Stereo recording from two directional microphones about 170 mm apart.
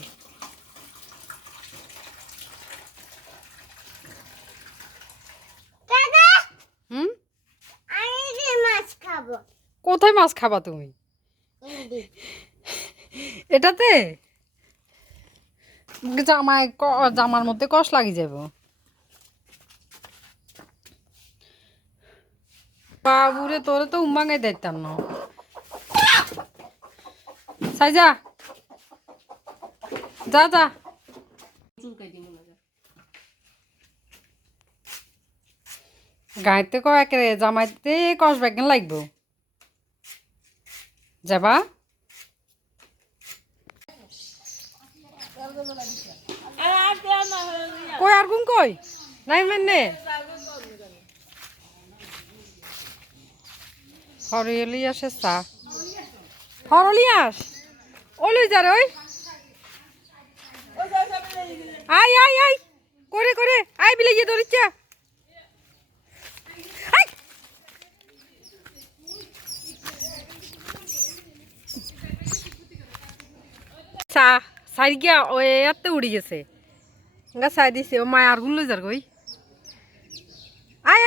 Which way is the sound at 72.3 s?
25° right (ahead or behind).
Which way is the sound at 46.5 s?
50° right (ahead or behind).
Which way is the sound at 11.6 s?
5° right (ahead or behind).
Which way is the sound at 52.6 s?
20° right (ahead or behind).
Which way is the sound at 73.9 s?
Centre (ahead or behind).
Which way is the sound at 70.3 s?
20° right (ahead or behind).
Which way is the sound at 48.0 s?
10° right (ahead or behind).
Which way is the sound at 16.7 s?
Centre (ahead or behind).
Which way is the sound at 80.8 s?
15° right (ahead or behind).